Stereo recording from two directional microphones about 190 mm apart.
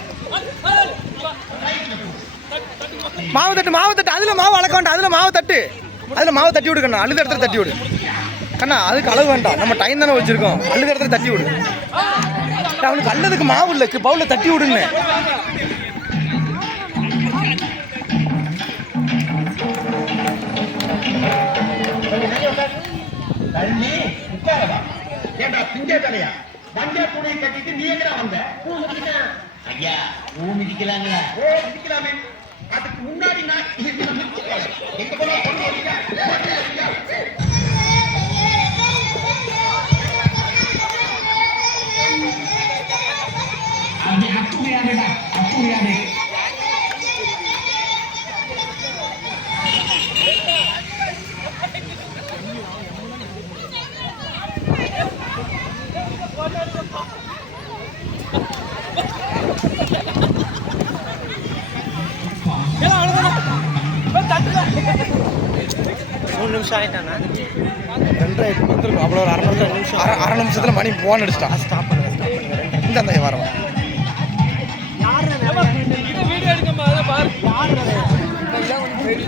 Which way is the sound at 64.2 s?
15° right (ahead or behind).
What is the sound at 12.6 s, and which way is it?
A man's voice, 10° right (ahead or behind).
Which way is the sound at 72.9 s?
5° right (ahead or behind).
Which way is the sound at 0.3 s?
25° right (ahead or behind).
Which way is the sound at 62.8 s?
40° right (ahead or behind).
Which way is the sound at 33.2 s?
60° left (ahead or behind).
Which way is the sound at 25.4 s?
55° left (ahead or behind).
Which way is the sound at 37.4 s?
60° left (ahead or behind).